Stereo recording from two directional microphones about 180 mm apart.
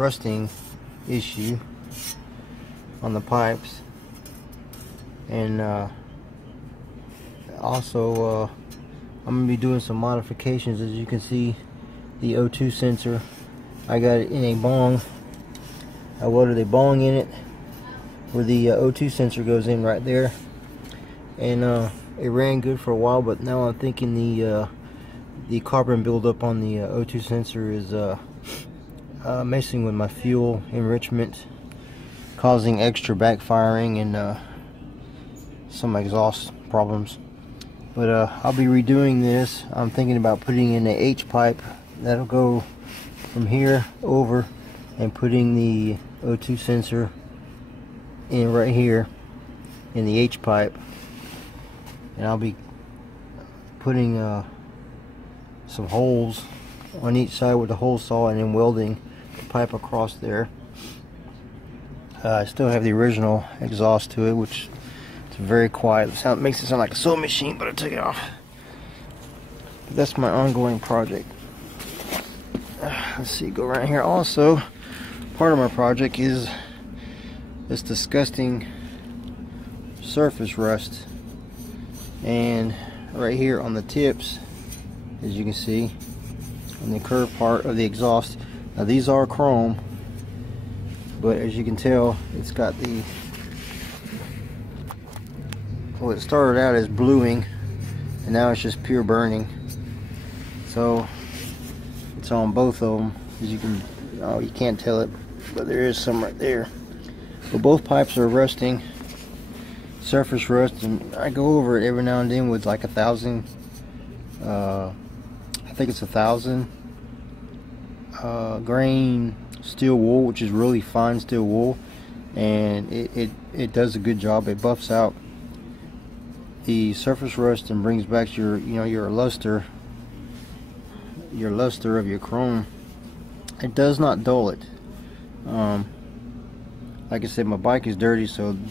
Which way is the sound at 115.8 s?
Centre (ahead or behind).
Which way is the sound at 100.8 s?
5° right (ahead or behind).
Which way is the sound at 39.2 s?
20° left (ahead or behind).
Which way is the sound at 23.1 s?
5° left (ahead or behind).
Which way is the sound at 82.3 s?
Centre (ahead or behind).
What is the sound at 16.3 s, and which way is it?
Speech, 5° left (ahead or behind).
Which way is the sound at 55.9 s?
Centre (ahead or behind).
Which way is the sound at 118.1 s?
Centre (ahead or behind).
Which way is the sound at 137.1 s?
5° left (ahead or behind).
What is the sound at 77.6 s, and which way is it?
Speech, 5° left (ahead or behind).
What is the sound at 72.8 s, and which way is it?
Speech, 5° left (ahead or behind).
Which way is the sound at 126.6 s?
Centre (ahead or behind).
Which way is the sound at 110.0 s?
5° left (ahead or behind).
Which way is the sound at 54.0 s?
Centre (ahead or behind).